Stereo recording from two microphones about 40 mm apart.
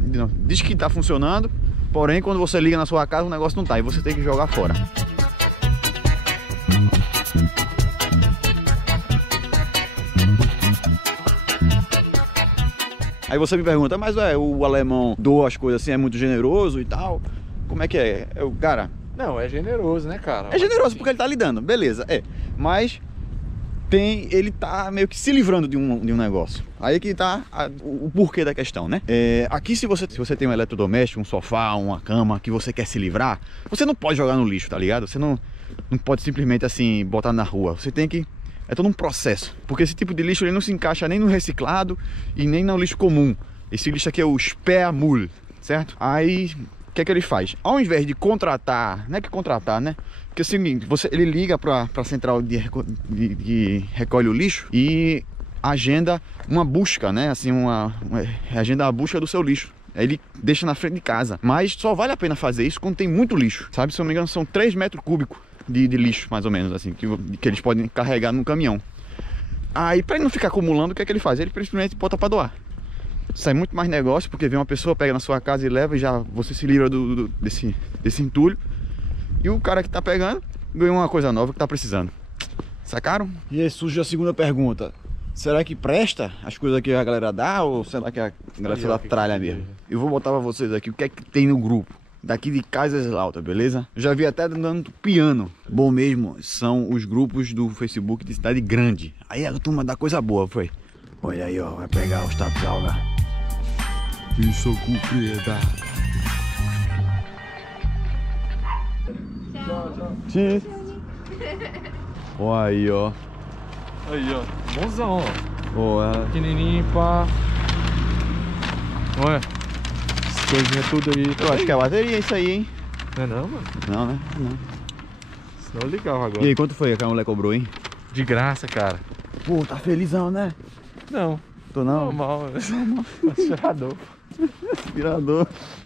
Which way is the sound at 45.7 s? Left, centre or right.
Right.